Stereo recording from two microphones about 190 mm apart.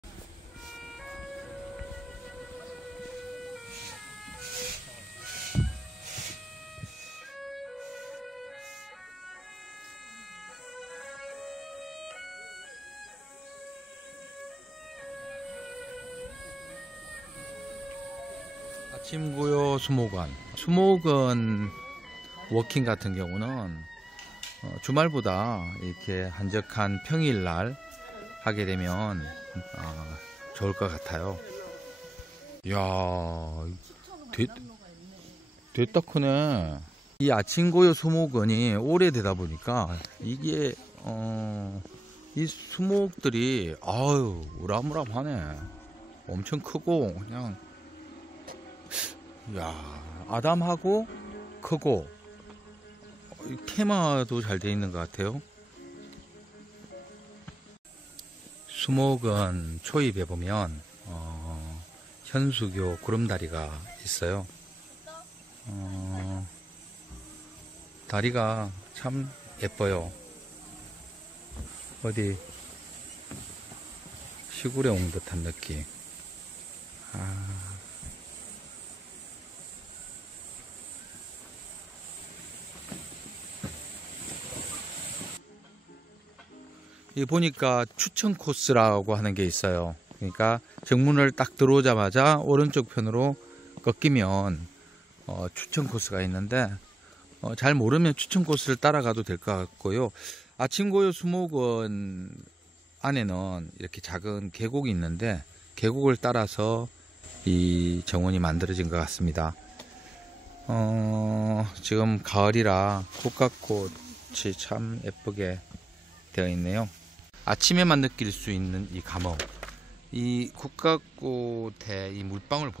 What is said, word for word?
아침고요 수목원. 수목원 워킹 같은 경우는 어, 주말보다 이렇게 한적한 평일날 하게 되면 어, 좋을 것 같아요. 이야, 되, 됐다 크네. 이 아침고요 수목원이 오래되다 보니까 이게 어, 이 수목들이 아유 우람우람하네. 엄청 크고 그냥 야, 아담하고 크고 테마도 잘 되어 있는 것 같아요. 수목원 초입에 보면 어, 현수교 구름다리가 있어요. 어, 다리가 참 예뻐요. 어디 시골에 온 듯한 느낌. 아. 이 보니까 추천 코스라고 하는 게 있어요. 그러니까 정문을 딱 들어오자마자 오른쪽 편으로 꺾이면 어, 추천 코스가 있는데 어, 잘 모르면 추천 코스를 따라가도 될 것 같고요. 아침고요 수목원 안에는 이렇게 작은 계곡이 있는데 계곡을 따라서 이 정원이 만들어진 것 같습니다. 어, 지금 가을이라 국화꽃이 참 예쁘게 되어 있네요. 아침에만 느낄 수 있는 이 감흥, 이 국화꽃의 이 물방울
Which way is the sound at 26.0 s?
15° left (ahead or behind).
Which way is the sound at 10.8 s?
Centre (ahead or behind).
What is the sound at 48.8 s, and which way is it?
A man's voice, 5° right (ahead or behind).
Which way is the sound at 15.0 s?
Centre (ahead or behind).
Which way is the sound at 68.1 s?
5° left (ahead or behind).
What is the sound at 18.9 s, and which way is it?
Speech, centre (ahead or behind).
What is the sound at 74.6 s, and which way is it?
Speech, centre (ahead or behind).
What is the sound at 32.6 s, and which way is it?
Speech, 5° left (ahead or behind).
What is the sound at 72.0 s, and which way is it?
Speech, 10° left (ahead or behind).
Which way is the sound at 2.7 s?
Centre (ahead or behind).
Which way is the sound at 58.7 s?
Centre (ahead or behind).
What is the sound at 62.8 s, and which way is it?
Speech, 5° right (ahead or behind).